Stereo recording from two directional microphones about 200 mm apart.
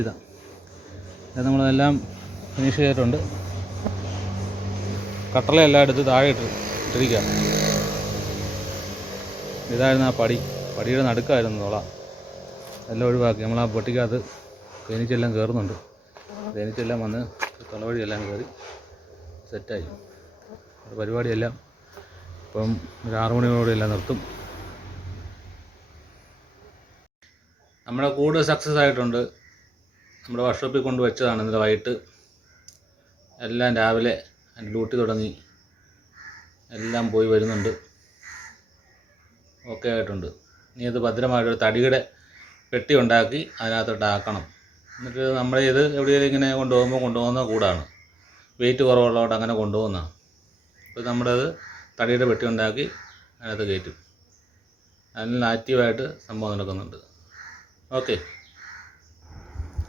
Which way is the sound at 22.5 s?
5° right (ahead or behind).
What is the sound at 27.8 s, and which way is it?
Speech, 5° right (ahead or behind).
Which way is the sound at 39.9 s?
5° right (ahead or behind).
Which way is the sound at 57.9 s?
5° right (ahead or behind).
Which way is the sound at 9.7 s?
Centre (ahead or behind).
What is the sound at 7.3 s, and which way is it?
Vehicle, 50° right (ahead or behind).